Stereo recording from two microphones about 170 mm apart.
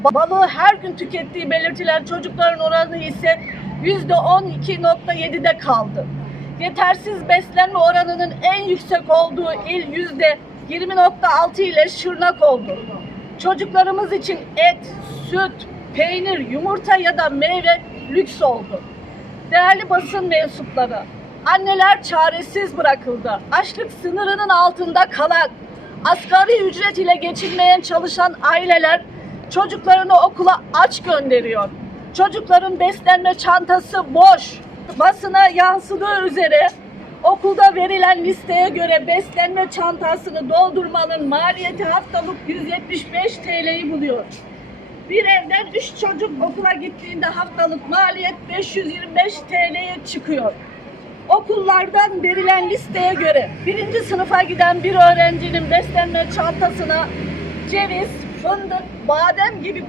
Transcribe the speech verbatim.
Balığı her gün tükettiği belirtilen çocukların oranı ise yüzde on iki nokta yedi'de kaldı. Yetersiz beslenme oranının en yüksek olduğu il yüzde yirmi nokta altı ile Şırnak oldu. Çocuklarımız için et, süt, peynir, yumurta ya da meyve lüks oldu. Değerli basın mensupları, anneler çaresiz bırakıldı. Açlık sınırının altında kalan, asgari ücret ile geçinmeyen çalışan aileler çocuklarını okula aç gönderiyor. Çocukların beslenme çantası boş. Basına yansıdığı üzere okulda verilen listeye göre beslenme çantasını doldurmanın maliyeti haftalık yüz yetmiş beş TL'yi buluyor. Bir evden üç çocuk okula gittiğinde haftalık maliyet beş yüz yirmi beş TL'ye çıkıyor. Okullardan verilen listeye göre birinci sınıfa giden bir öğrencinin beslenme çantasına ceviz, fındık, badem gibi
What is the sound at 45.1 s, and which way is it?
A woman's voice, 50° right (ahead or behind).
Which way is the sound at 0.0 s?
5° left (ahead or behind).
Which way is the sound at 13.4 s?
Centre (ahead or behind).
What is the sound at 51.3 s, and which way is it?
A woman's voice, 30° right (ahead or behind).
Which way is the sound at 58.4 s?
30° left (ahead or behind).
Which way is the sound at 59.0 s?
45° left (ahead or behind).